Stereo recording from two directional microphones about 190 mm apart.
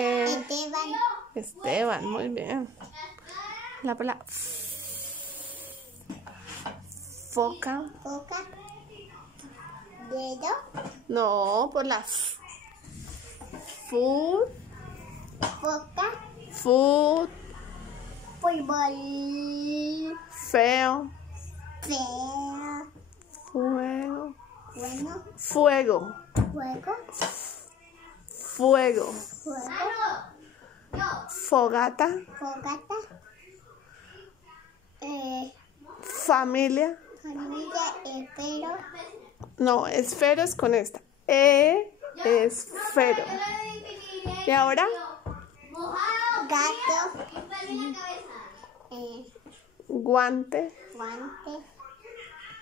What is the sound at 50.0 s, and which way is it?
Speech, 10° left (ahead or behind).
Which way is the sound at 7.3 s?
10° right (ahead or behind).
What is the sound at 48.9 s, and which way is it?
A child's voice, 25° right (ahead or behind).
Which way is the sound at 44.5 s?
10° left (ahead or behind).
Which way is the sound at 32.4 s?
20° right (ahead or behind).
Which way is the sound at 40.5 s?
15° left (ahead or behind).